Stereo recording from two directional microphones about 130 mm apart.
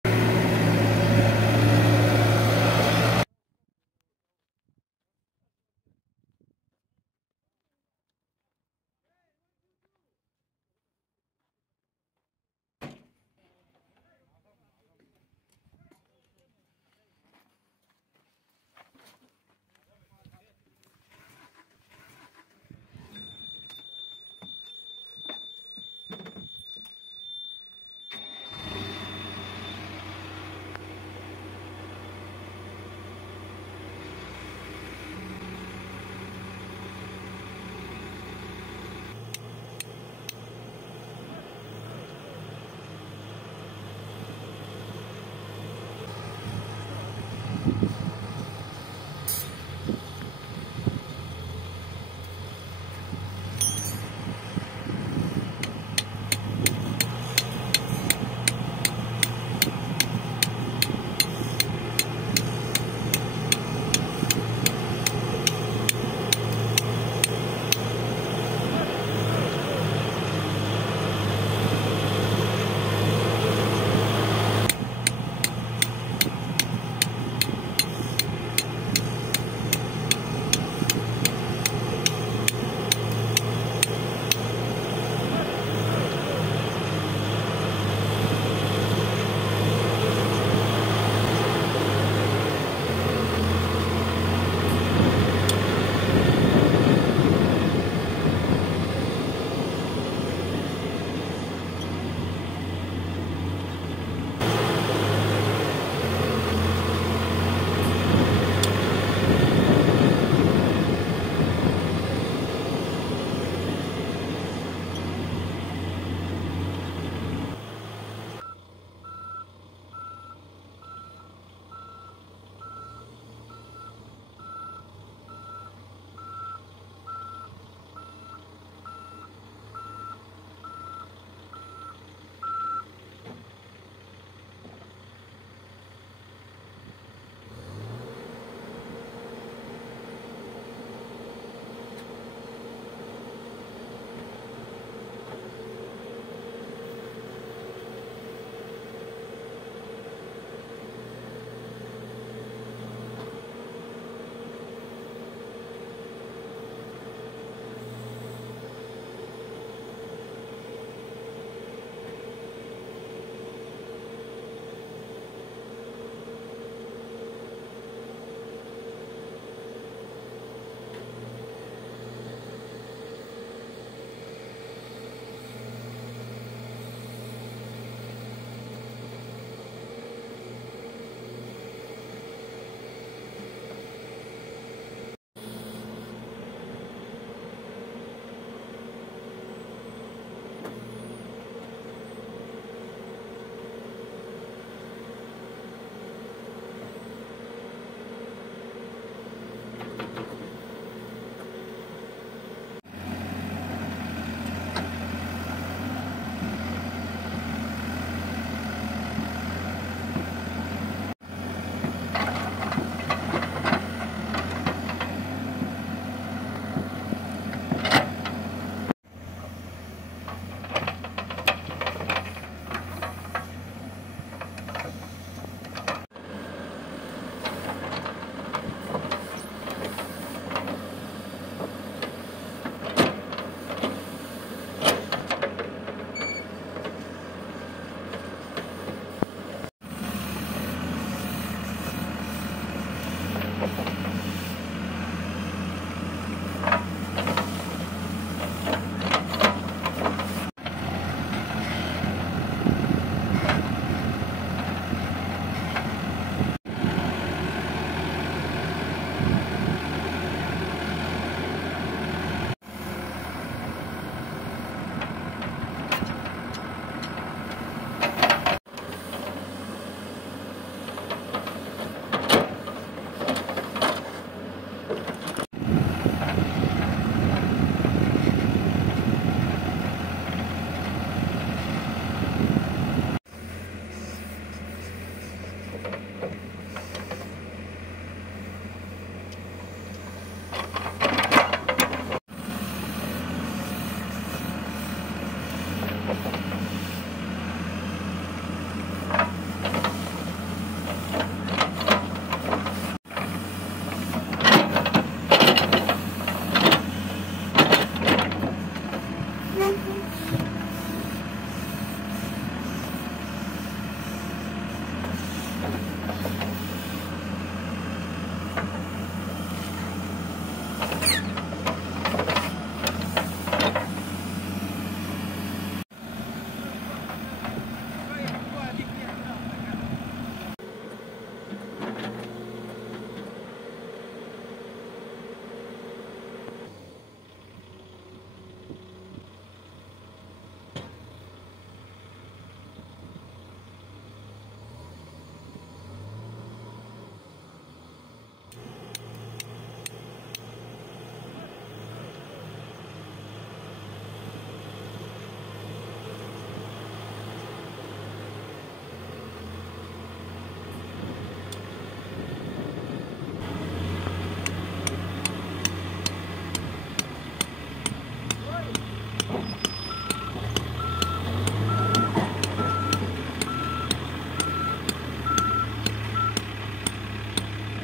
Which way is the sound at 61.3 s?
20° right (ahead or behind).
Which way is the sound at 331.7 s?
5° right (ahead or behind).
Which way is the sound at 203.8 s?
50° right (ahead or behind).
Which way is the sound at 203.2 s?
60° right (ahead or behind).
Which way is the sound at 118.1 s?
5° right (ahead or behind).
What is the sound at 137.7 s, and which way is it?
Vehicle, 30° right (ahead or behind).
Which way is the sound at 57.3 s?
15° right (ahead or behind).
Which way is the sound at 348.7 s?
15° right (ahead or behind).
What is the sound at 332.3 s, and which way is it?
Vehicle, 25° right (ahead or behind).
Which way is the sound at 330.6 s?
30° right (ahead or behind).